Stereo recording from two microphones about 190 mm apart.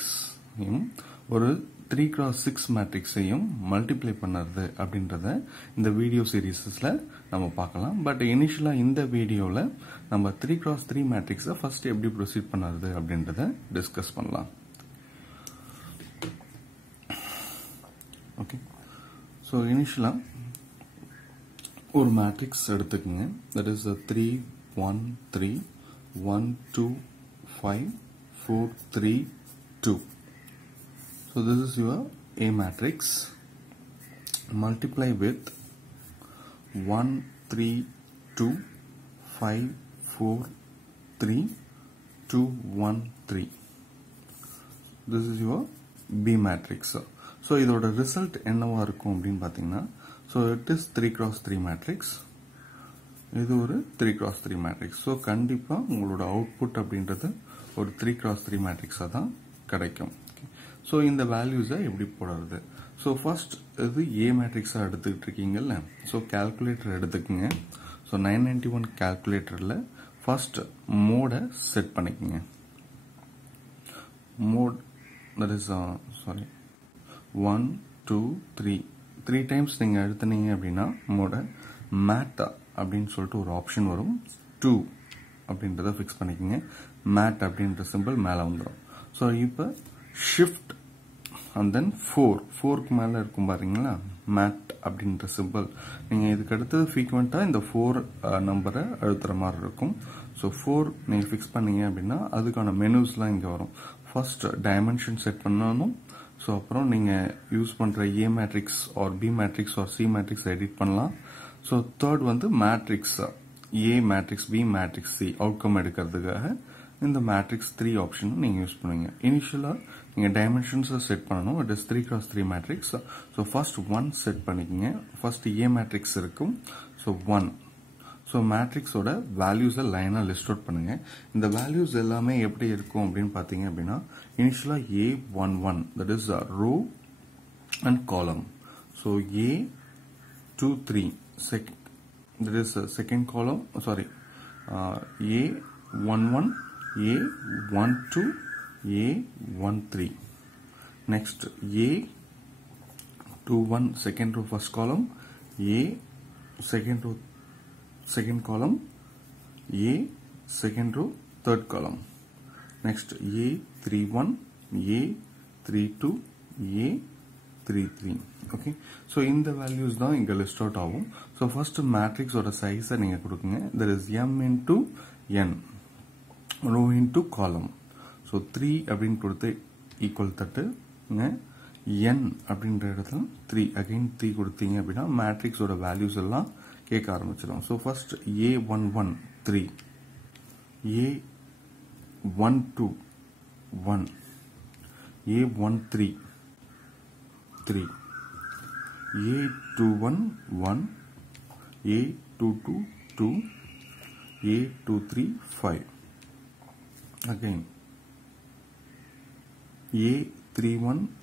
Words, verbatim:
ஒரு three cross six மேட்ரிக்ஸையும் multiply பண்ணுறது அப்படின்றத இந்த வீடியோ சீரீஸஸில் நம்ம பார்க்கலாம். பட் இனிஷியலாக இந்த வீடியோவில் நம்ம த்ரீ கிராஸ் த்ரீ மேட்ரிக்ஸை ஃபர்ஸ்ட் எப்படி ப்ரொசீட் பண்ணுறது அப்படின்றத டிஸ்கஸ் பண்ணலாம். ஓகே, ஸோ இனிஷியலாக ஒரு மேட்ரிக்ஸ் எடுத்துக்கோங்க. That is three one three one two five four three two. So this is your A matrix. Multiply with one three two five four three two one three. This is your B matrix. So idoda result என்னவா இருக்கும் அப்படினு பாத்தீங்கன்னா, so it is three cross three matrix. இது ஒரு three cross three matrix. So கண்டிப்பா உங்களோட output அப்படின்றது ஒரு த்ரீ கிராஸ் த்ரீ மேட்ரிக்ஸா தான் கிடைக்கும். ஸோ இந்த வேல்யூஸை எப்படி போடுறது? ஸோ ஃபர்ஸ்ட் இது ஏ மேட்ரிக்ஸா எடுத்துக்கிட்டு இருக்கீங்கல்ல, ஸோ கால்குலேட்டர் எடுத்துக்கோங்க. So nine ninety one கால்குலேட்டரில் first மோடை செட் பண்ணிக்கோங்க. Mode that is sorry one two three three times நீங்கள் அழுத்தினீங்க அப்படின்னா மோடை மேட்டா அப்படின்னு சொல்லிட்டு ஒரு ஆப்ஷன் வரும். டூ அப்படின்றத ஃபிக்ஸ் பண்ணிக்கோங்க. மேட் அப்படின்ற சிம்பிள் மேலே வந்துடும். ஸோ இப்போ ஷிஃப்ட் அண்ட் தென் ஃபோர் ஃபோருக்கு மேலே இருக்கும் பாருங்களா மேட் அப்படின்ற சிம்பிள். நீங்கள் இதுக்கு அடுத்தது ஃப்ரீக்வெண்ட்டாக இந்த ஃபோர் நம்பரை அழுத்துற மாதிரி இருக்கும். ஸோ ஃபோர் நீங்கள் ஃபிக்ஸ் பண்ணீங்க அப்படின்னா அதுக்கான மெனுஸ்லாம் இங்கே வரும். ஃபர்ஸ்ட் டைமென்ஷன் செட் பண்ணணும். ஸோ அப்புறம் நீங்கள் யூஸ் பண்ணுற A matrix R B matrix R C matrix edit பண்ணலாம். ஸோ தேர்ட் வந்து matrix A matrix B matrix C outcome எடுக்கிறதுக்காக இந்த மேட்ரிக்ஸ் த்ரீ ஆப்ஷனும் நீங்கள் யூஸ் பண்ணுவீங்க. இனிஷியலாக நீங்கள் டைமென்ஷன்ஸை செட் பண்ணணும். It is three cross three matrix. So first one set பண்ணிக்கோங்க. ஃபர்ஸ்ட் ஏ மேட்ரிக்ஸ் இருக்கும். So one. ஸோ மேட்ரிக்ஸோட வேல்யூஸை லைனாக லிஸ்ட் அவுட் பண்ணுங்க. இந்த வேல்யூஸ் எல்லாமே எப்படி இருக்கும் அப்படின்னு பார்த்தீங்க அப்படின்னா, இனிஷியலாக ஏ one one that is row and காலம். So A two three check that is uh, second column oh, sorry uh, A one one A one two A one three. Next A two one second row first column, A second row second column, A second row third column. Next A three one A three two A three three. Okay, so இந்த values தான் இங்க list out ஆகும். So first matrix ஓட size நீங்க கொடுக்குங்க. There is m into n row into column. So three அப்படின்னு கொடுத்து equal தட்டு n அப்படின்ற இடத்துல three again three கொடுத்தீங்க அப்படின்னா matrix ஓட values எல்லாம் கேட்க ஆரம்பிச்சிடும். So first A one one three, A one two one, A one three three, A two one one, A two two two, A two three five. Again A three one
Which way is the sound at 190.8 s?
10° right (ahead or behind).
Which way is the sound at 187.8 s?
15° right (ahead or behind).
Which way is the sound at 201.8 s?
15° right (ahead or behind).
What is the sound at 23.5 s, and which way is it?
Speech, 25° right (ahead or behind).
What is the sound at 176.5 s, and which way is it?
Speech, 10° right (ahead or behind).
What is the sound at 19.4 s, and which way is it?
Speech, 15° right (ahead or behind).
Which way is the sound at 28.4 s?
25° right (ahead or behind).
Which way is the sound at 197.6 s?
15° right (ahead or behind).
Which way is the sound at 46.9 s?
15° right (ahead or behind).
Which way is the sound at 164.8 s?
10° right (ahead or behind).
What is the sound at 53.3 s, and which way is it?
Speech, 10° right (ahead or behind).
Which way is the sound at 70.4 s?
10° right (ahead or behind).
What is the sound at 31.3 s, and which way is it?
Speech, 20° right (ahead or behind).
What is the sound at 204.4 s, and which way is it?
Speech, 10° right (ahead or behind).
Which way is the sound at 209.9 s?
15° right (ahead or behind).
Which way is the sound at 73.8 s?
10° right (ahead or behind).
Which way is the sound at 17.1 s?
15° right (ahead or behind).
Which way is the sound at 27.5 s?
25° right (ahead or behind).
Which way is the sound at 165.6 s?
15° right (ahead or behind).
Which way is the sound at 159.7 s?
10° right (ahead or behind).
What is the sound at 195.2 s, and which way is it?
Speech, 10° right (ahead or behind).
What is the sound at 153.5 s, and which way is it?
Speech, 10° right (ahead or behind).